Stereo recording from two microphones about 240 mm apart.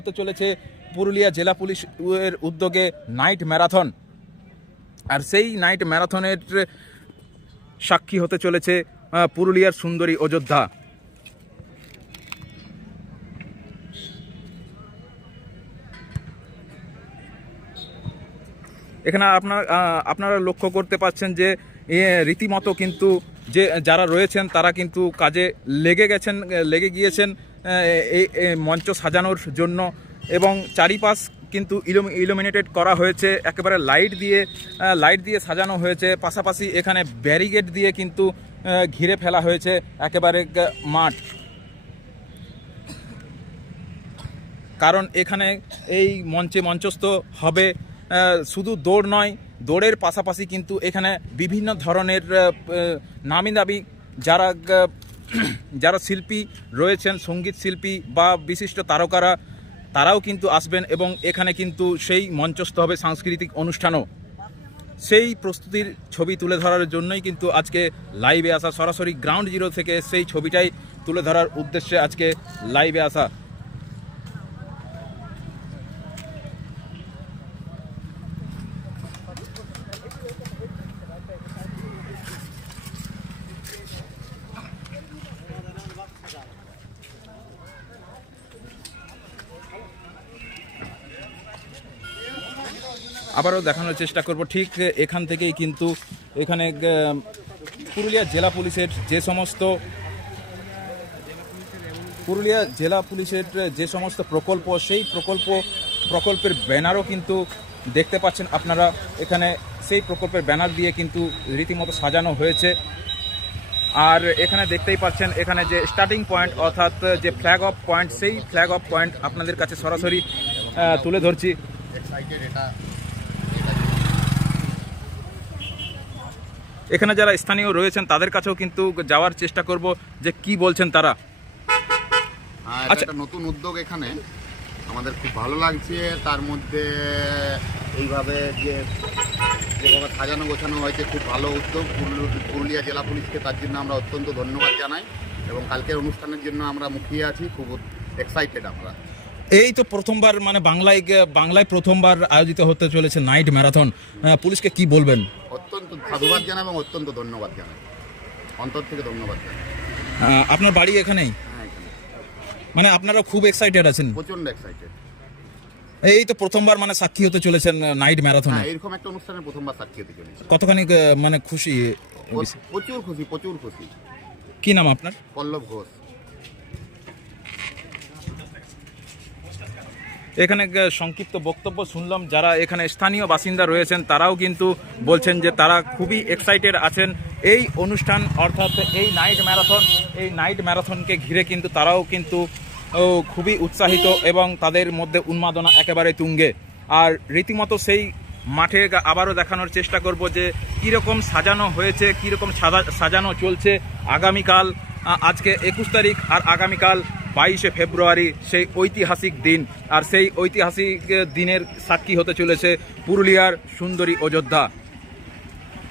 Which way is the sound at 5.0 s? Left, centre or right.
Centre.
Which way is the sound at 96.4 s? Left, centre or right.
Left.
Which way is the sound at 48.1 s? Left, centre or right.
Centre.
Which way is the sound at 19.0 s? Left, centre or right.
Centre.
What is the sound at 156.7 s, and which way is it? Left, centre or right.
Speech, centre.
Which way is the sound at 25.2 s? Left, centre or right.
Left.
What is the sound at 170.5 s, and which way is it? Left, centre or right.
Speech, left.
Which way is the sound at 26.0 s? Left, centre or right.
Centre.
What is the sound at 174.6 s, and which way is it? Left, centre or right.
A man's voice, left.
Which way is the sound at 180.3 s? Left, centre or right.
Centre.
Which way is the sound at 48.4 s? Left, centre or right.
Left.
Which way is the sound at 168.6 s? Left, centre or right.
Centre.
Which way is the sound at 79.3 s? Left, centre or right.
Left.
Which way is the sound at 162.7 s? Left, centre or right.
Left.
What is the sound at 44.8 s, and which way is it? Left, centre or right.
Speech, centre.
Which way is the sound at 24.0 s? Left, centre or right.
Centre.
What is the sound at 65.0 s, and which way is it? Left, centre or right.
Speech, centre.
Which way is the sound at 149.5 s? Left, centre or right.
Left.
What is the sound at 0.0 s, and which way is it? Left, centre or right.
Speech, left.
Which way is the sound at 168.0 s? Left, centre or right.
Left.